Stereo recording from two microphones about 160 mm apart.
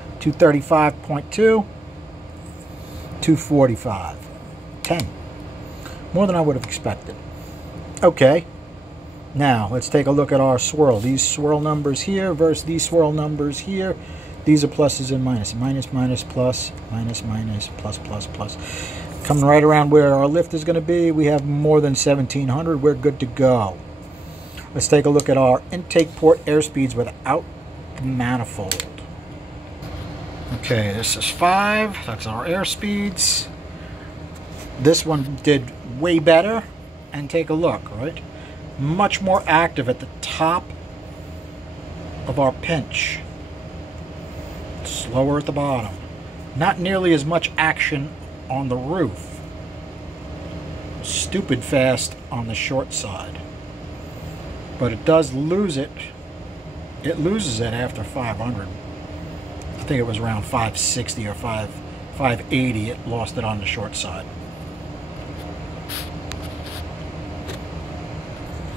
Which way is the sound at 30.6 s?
10° right (ahead or behind).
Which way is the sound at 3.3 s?
15° right (ahead or behind).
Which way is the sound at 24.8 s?
15° right (ahead or behind).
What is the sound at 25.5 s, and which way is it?
Speech, 15° right (ahead or behind).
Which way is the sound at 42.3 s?
10° right (ahead or behind).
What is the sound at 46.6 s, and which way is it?
Speech, 10° right (ahead or behind).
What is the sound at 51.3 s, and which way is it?
Speech, 10° right (ahead or behind).